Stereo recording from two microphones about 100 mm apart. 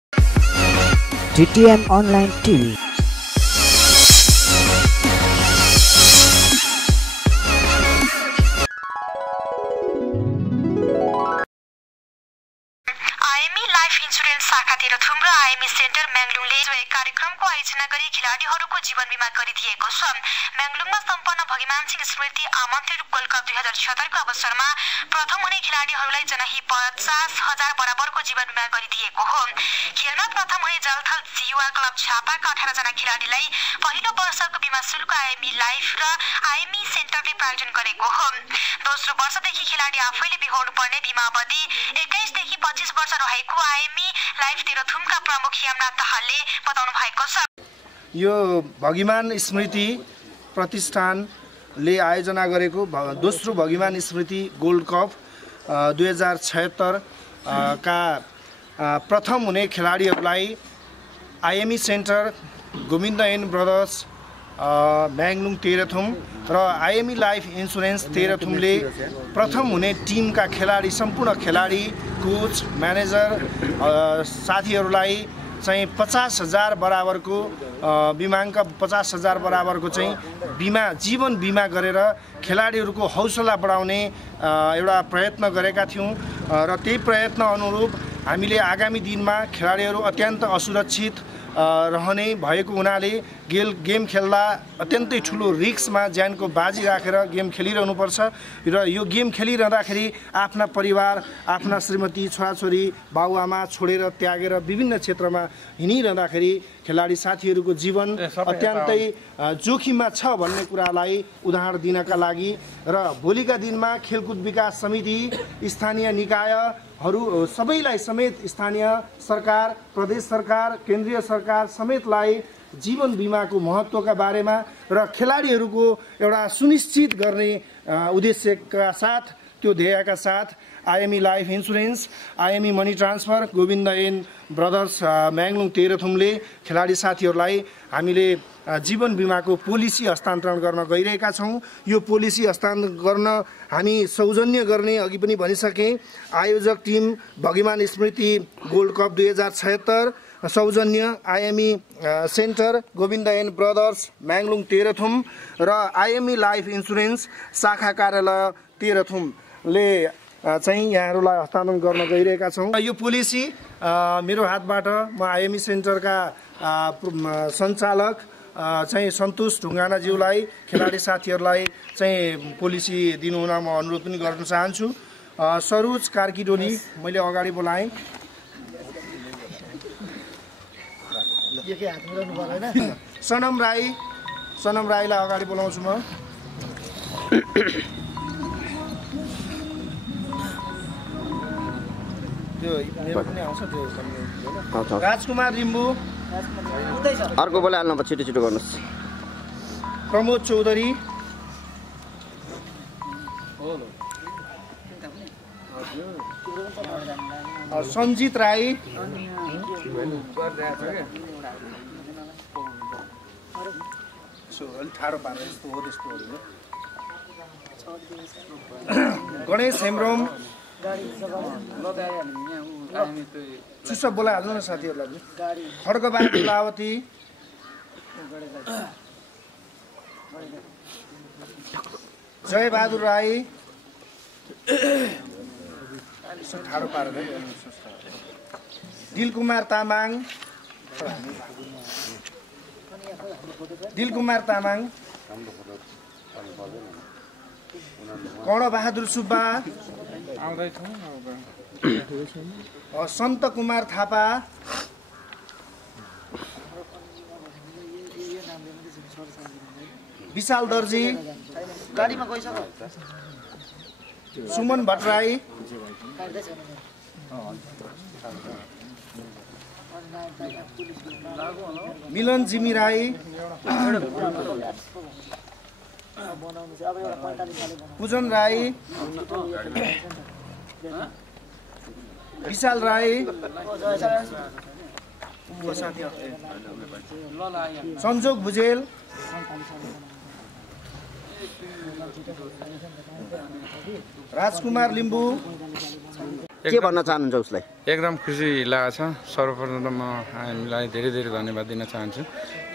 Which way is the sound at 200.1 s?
10° left (ahead or behind).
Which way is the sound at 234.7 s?
40° left (ahead or behind).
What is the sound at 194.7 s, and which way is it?
Speech, 10° left (ahead or behind).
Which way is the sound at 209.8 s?
50° right (ahead or behind).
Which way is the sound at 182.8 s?
25° left (ahead or behind).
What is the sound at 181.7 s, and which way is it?
Speech, 10° right (ahead or behind).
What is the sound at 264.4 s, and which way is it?
Speech, 25° left (ahead or behind).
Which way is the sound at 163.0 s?
5° left (ahead or behind).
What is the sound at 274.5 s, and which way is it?
A man's voice, 20° right (ahead or behind).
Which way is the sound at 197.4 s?
15° left (ahead or behind).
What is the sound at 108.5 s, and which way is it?
Speech, 55° left (ahead or behind).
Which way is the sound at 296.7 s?
20° left (ahead or behind).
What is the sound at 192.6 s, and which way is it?
Speech, 20° left (ahead or behind).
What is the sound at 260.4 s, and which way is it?
Speech, 25° left (ahead or behind).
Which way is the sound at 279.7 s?
45° left (ahead or behind).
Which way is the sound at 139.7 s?
20° left (ahead or behind).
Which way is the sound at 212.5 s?
30° right (ahead or behind).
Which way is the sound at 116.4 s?
35° left (ahead or behind).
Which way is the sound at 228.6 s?
20° right (ahead or behind).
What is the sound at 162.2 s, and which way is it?
Speech, 35° left (ahead or behind).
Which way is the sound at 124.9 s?
30° right (ahead or behind).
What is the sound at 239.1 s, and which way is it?
Speech, 25° left (ahead or behind).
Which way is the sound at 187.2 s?
15° left (ahead or behind).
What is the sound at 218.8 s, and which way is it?
Speech, 25° left (ahead or behind).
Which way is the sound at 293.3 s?
20° right (ahead or behind).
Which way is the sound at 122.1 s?
5° right (ahead or behind).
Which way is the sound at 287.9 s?
20° left (ahead or behind).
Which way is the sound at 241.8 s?
30° left (ahead or behind).